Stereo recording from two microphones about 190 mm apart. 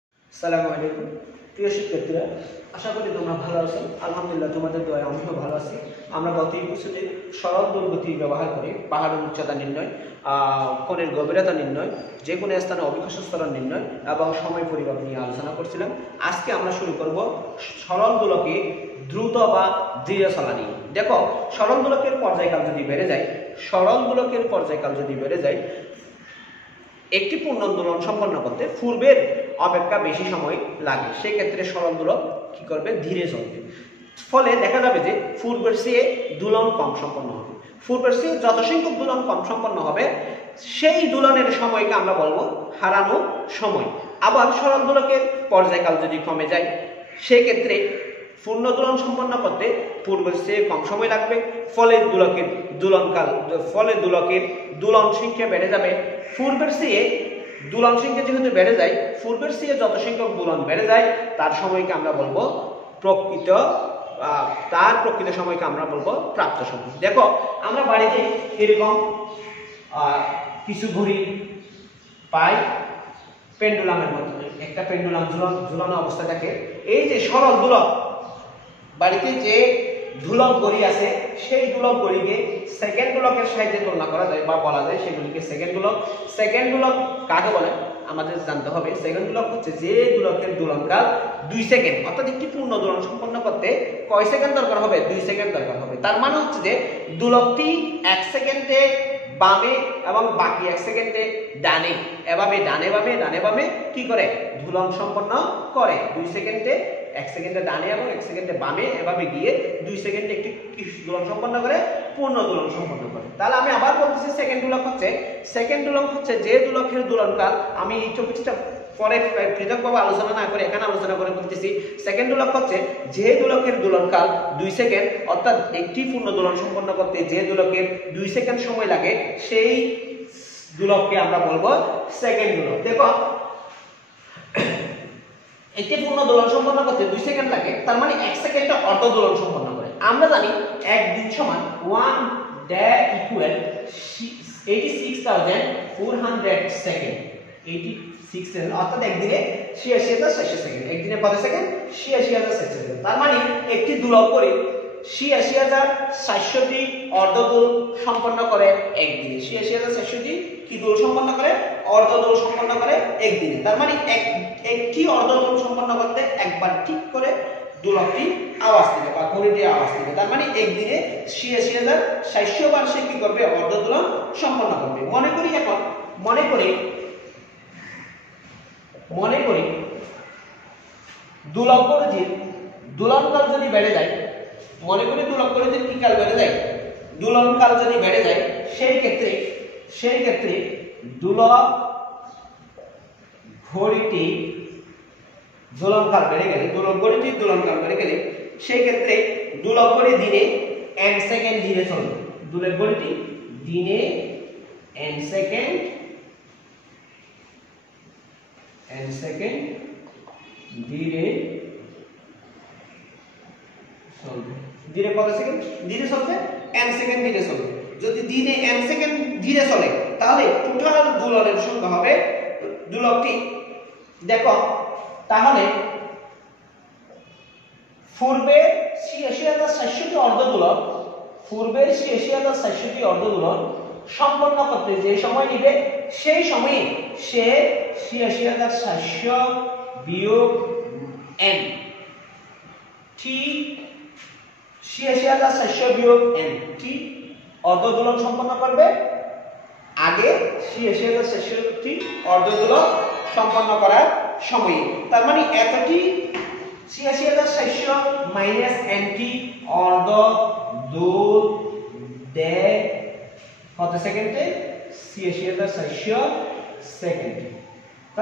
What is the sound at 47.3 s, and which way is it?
A man's voice, 5° right (ahead or behind).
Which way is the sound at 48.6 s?
5° left (ahead or behind).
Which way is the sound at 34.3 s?
5° right (ahead or behind).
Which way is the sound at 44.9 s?
10° left (ahead or behind).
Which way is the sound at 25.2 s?
5° left (ahead or behind).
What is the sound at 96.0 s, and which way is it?
A man's voice, 5° left (ahead or behind).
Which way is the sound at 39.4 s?
Centre (ahead or behind).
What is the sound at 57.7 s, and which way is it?
A man's voice, 10° left (ahead or behind).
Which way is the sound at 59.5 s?
5° left (ahead or behind).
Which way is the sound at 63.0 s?
5° right (ahead or behind).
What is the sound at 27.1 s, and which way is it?
A man's voice, centre (ahead or behind).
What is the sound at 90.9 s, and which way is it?
A man's voice, 10° left (ahead or behind).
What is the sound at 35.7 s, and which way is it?
A man's voice, centre (ahead or behind).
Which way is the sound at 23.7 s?
5° left (ahead or behind).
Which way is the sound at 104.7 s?
15° left (ahead or behind).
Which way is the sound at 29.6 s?
10° left (ahead or behind).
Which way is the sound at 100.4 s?
15° left (ahead or behind).